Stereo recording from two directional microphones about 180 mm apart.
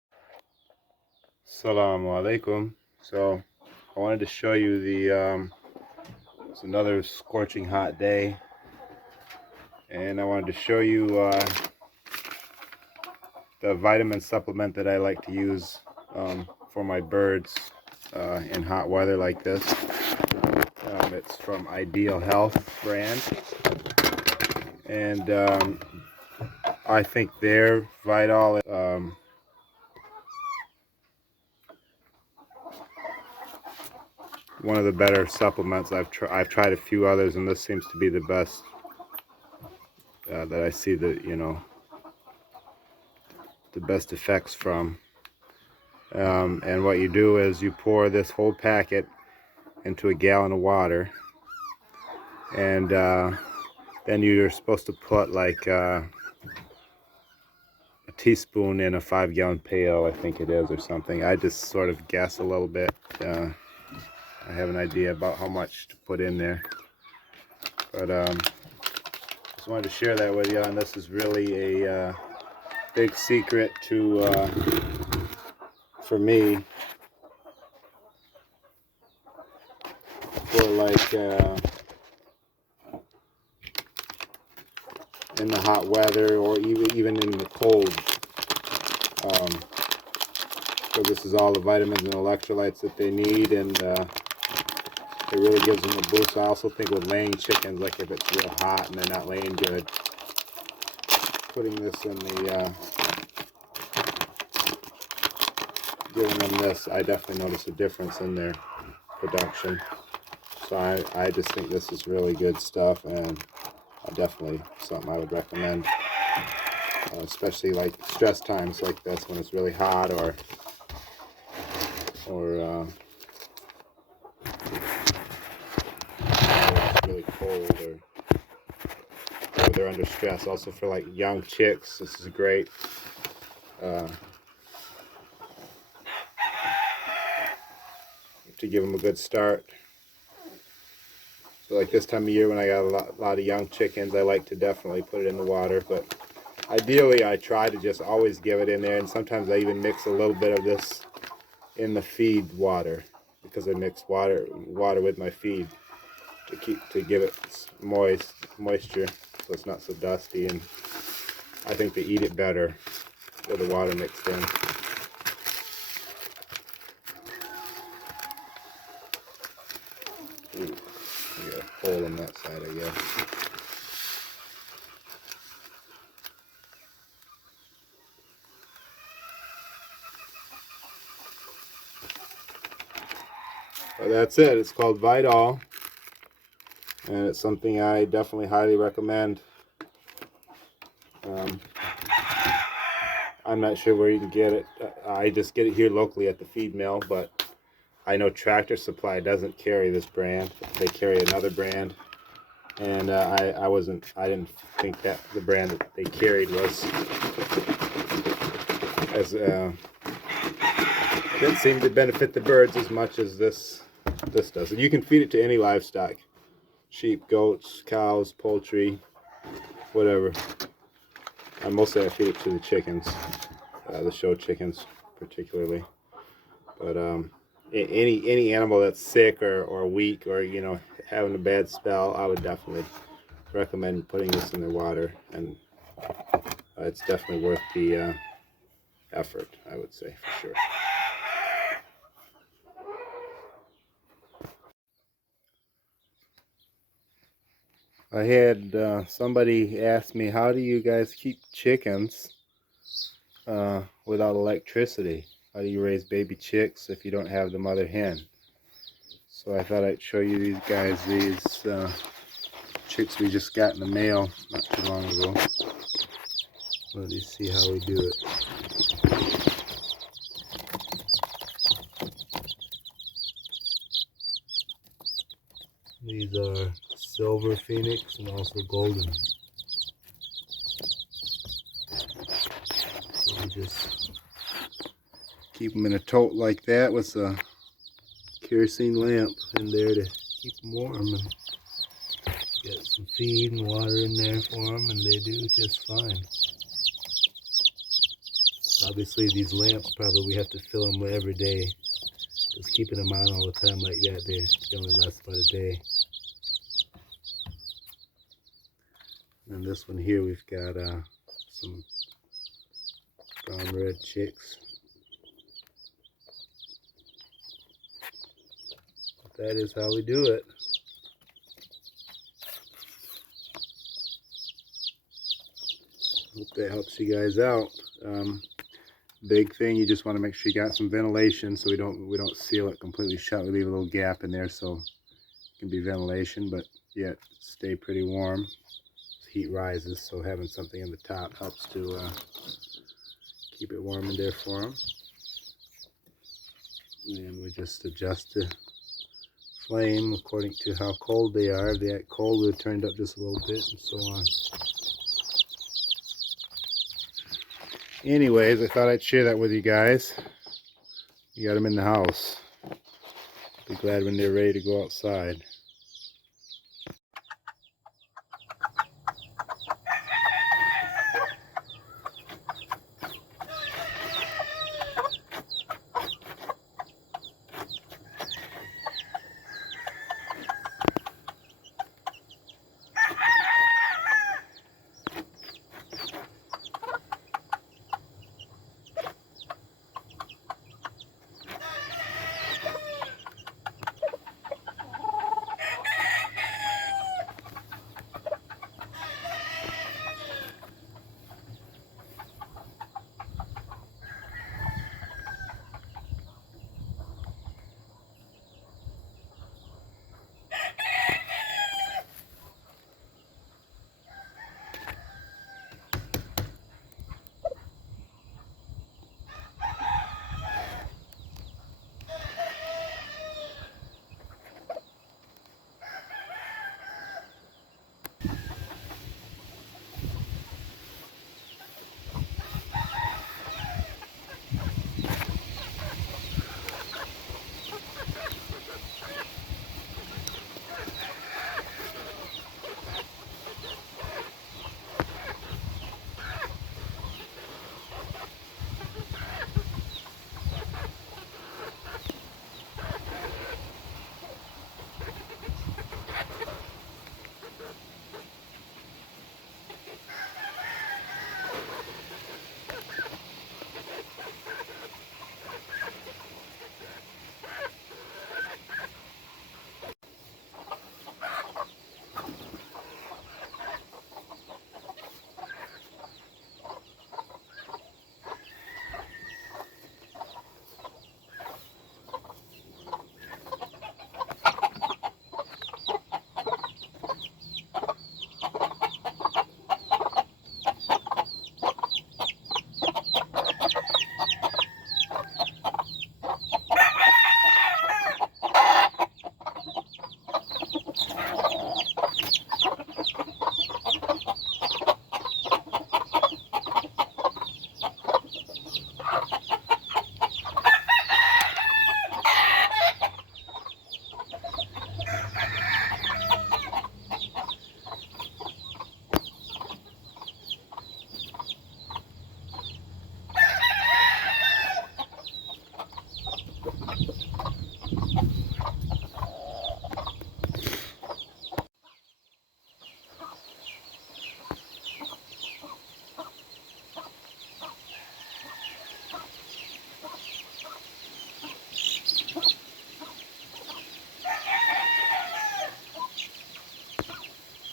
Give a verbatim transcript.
Assalamu alaikum. So I wanted to show you the um, it's another scorching hot day, and I wanted to show you uh, the vitamin supplement that I like to use um, for my birds uh, in hot weather like this. Um, it's from Ideal Health brand, and um, I think their Vidal um, one of the better supplements. I've tried. I've tried a few others, and this seems to be the best uh, that I see the you know the best effects from. Um, and what you do is you pour this whole packet into a gallon of water, and uh, then you're supposed to put like uh, a teaspoon in a five gallon pail, I think it is, or something. I just sort of guess a little bit. Uh, I have an idea about how much to put in there, but um, just wanted to share that with you. And this is really a uh, big secret to uh, for me for like uh, in the hot weather, or even even in the cold. Um, so this is all the vitamins and electrolytes that they need, and uh, it really gives them a boost. I also think with laying chickens, like if it's real hot and they're not laying good, putting this in the, uh, giving them this, I definitely notice a difference in their production. So I, I just think this is really good stuff, and definitely something I would recommend, uh, especially like stress times like this when it's really hot, or, or, uh, really cold, or, or they're under stress. Also for like young chicks, this is great. Uh, to give them a good start. So like this time of year when I got a lot, lot of young chickens, I like to definitely put it in the water. But ideally I try to just always give it in there, and sometimes I even mix a little bit of this in the feed water, because I mix water water with my feed to keep to give it moist moisture, so it's not so dusty, and I think they eat it better with the water mixed in. Ooh, we got a hole on that side, I guess. But that's it. It's called Vidal, and it's something I definitely highly recommend. Um, I'm not sure where you can get it. I just get it here locally at the feed mill, but I know Tractor Supply doesn't carry this brand. They carry another brand, and uh, I, I wasn't. I didn't think that the brand that they carried was as uh, didn't seem to benefit the birds as much as this this does. And you can feed it to any livestock: sheep, goats, cows, poultry, whatever. I mostly I feed it to the chickens, uh, the show chickens particularly, but um. Any any animal that's sick or, or weak, or you know having a bad spell, I would definitely recommend putting this in their water, and uh, it's definitely worth the uh, effort, I would say, for sure. I had uh, somebody ask me, how do you guys keep chickens uh, without electricity? How do you raise baby chicks if you don't have the mother hen? So I thought I'd show you these guys, these uh, chicks we just got in the mail not too long ago. Let me see how we do it. These are silver phoenix and also golden. So we just keep them in a tote like that with a kerosene lamp in there to keep them warm, and get some feed and water in there for them, and they do just fine. Obviously these lamps, probably we have to fill them every day. Just keeping them on all the time like that, they, they only last about a day. And this one here, we've got uh, some brown red chicks. But that is how we do it. Hope that helps you guys out. Um, big thing, you just want to make sure you got some ventilation, so we don't we don't seal it completely shut. We leave a little gap in there so it can be ventilation, but yet stay pretty warm. Heat rises, so having something in the top helps to uh, keep it warm in there for them. And we just adjust the flame according to how cold they are. If they get cold, we've turned up just a little bit, and so on. Anyways, I thought I'd share that with you guys. You got them in the house. Be glad when they're ready to go outside.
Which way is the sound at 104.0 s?
Centre (ahead or behind).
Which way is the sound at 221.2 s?
10° left (ahead or behind).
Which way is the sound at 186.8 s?
20° left (ahead or behind).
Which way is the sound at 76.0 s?
25° left (ahead or behind).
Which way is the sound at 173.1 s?
10° left (ahead or behind).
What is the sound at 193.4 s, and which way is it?
Speech, 25° left (ahead or behind).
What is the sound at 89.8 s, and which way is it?
Crumpling, centre (ahead or behind).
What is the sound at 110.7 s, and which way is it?
Speech, 10° left (ahead or behind).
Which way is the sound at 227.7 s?
35° right (ahead or behind).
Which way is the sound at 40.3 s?
5° right (ahead or behind).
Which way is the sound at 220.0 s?
5° left (ahead or behind).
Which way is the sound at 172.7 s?
5° right (ahead or behind).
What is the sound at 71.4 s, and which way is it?
Fowl, 10° left (ahead or behind).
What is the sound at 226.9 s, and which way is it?
Speech, 20° left (ahead or behind).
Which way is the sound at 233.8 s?
25° left (ahead or behind).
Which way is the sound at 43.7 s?
5° right (ahead or behind).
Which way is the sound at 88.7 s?
5° left (ahead or behind).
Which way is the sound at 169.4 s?
20° left (ahead or behind).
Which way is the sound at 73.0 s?
15° left (ahead or behind).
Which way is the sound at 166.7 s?
25° left (ahead or behind).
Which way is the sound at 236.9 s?
5° left (ahead or behind).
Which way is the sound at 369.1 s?
5° left (ahead or behind).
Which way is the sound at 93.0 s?
25° left (ahead or behind).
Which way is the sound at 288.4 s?
Centre (ahead or behind).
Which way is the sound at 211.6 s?
20° left (ahead or behind).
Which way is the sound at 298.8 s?
Centre (ahead or behind).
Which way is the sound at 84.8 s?
20° left (ahead or behind).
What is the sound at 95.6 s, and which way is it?
Speech, centre (ahead or behind).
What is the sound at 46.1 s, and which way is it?
Speech, centre (ahead or behind).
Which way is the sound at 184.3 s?
25° left (ahead or behind).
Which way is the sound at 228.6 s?
20° left (ahead or behind).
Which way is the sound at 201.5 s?
20° left (ahead or behind).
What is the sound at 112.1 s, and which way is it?
Speech, 30° left (ahead or behind).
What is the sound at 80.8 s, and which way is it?
Speech, 30° left (ahead or behind).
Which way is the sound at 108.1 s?
25° left (ahead or behind).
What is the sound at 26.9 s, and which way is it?
Speech, 10° left (ahead or behind).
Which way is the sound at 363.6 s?
Centre (ahead or behind).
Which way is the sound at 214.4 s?
25° left (ahead or behind).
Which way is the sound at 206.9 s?
10° left (ahead or behind).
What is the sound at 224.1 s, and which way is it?
Speech, 25° left (ahead or behind).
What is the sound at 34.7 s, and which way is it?
Speech, 5° right (ahead or behind).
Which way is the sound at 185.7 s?
10° left (ahead or behind).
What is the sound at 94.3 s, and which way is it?
Crumpling, centre (ahead or behind).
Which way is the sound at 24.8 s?
10° right (ahead or behind).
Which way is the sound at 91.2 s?
30° left (ahead or behind).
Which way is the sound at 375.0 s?
5° left (ahead or behind).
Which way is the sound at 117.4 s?
25° left (ahead or behind).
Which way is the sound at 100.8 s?
5° left (ahead or behind).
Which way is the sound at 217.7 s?
25° left (ahead or behind).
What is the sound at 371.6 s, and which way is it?
Chicken, 5° right (ahead or behind).